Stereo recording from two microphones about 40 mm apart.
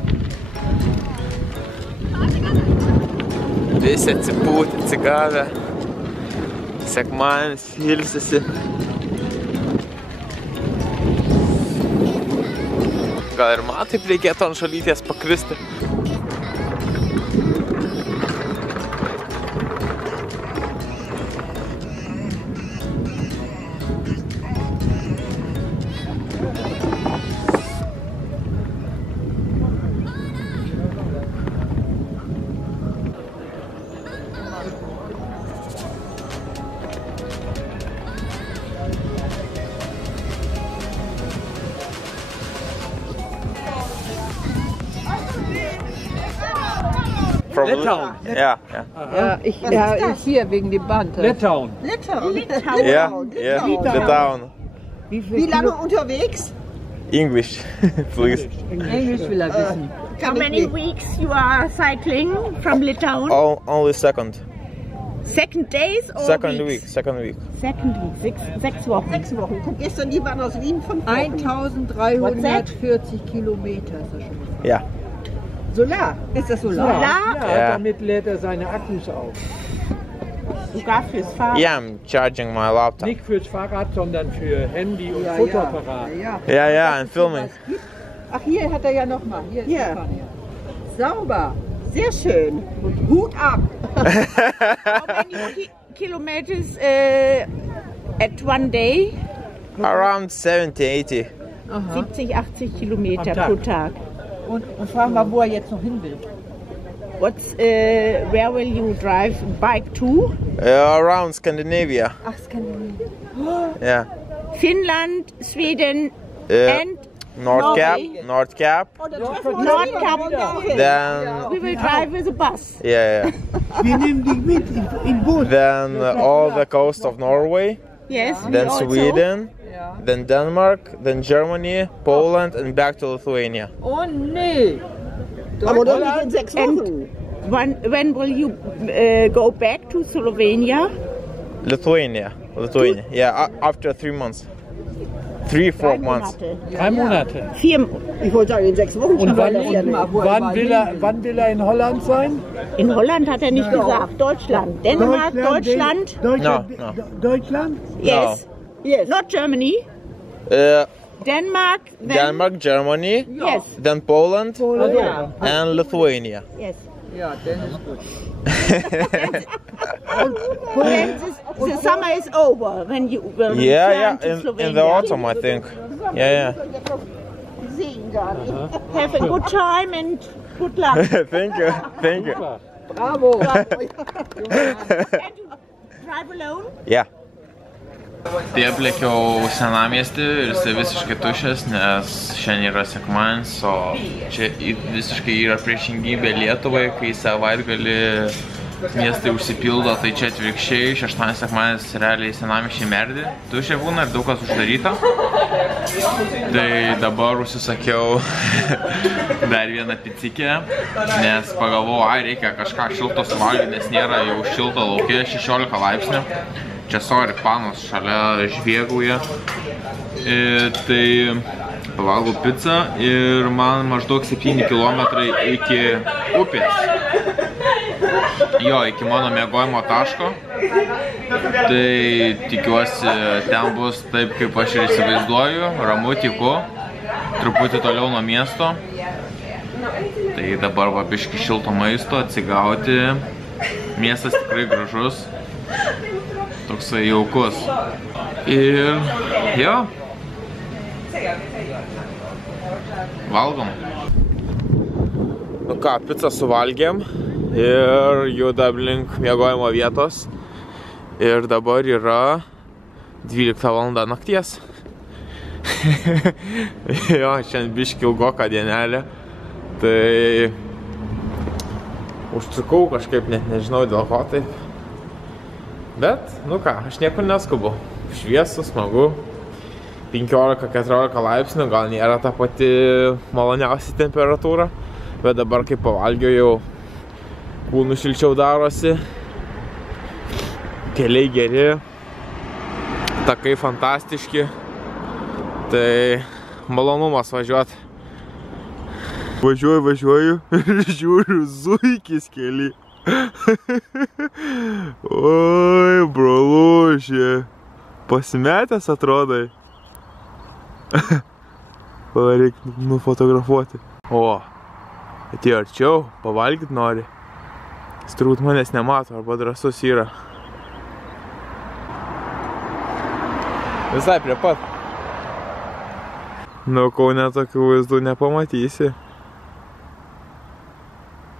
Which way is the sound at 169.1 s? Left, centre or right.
Centre.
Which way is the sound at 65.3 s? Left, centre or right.
Right.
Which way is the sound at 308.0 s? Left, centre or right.
Centre.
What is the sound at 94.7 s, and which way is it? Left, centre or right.
A man's voice, centre.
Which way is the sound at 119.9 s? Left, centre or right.
Right.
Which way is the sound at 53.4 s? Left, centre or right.
Centre.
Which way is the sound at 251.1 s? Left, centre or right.
Centre.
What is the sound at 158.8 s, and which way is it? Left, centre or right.
A woman's voice, right.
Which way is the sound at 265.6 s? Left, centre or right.
Centre.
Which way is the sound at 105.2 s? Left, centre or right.
Centre.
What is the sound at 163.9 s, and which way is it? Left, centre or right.
Speech, centre.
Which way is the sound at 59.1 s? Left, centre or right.
Centre.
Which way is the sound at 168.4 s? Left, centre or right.
Left.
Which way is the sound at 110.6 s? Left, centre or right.
Centre.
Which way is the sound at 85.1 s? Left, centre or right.
Centre.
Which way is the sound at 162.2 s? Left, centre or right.
Centre.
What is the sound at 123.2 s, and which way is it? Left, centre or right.
Speech, right.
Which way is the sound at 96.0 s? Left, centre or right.
Right.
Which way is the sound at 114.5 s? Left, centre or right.
Right.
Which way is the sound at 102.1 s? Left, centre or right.
Right.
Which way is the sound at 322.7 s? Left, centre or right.
Left.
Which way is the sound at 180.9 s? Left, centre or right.
Left.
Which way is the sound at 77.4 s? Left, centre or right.
Centre.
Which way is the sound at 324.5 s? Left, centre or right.
Right.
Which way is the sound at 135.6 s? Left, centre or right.
Centre.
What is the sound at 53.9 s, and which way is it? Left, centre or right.
Speech, centre.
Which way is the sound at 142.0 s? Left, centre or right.
Centre.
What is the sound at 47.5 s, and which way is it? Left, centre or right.
A man's voice, left.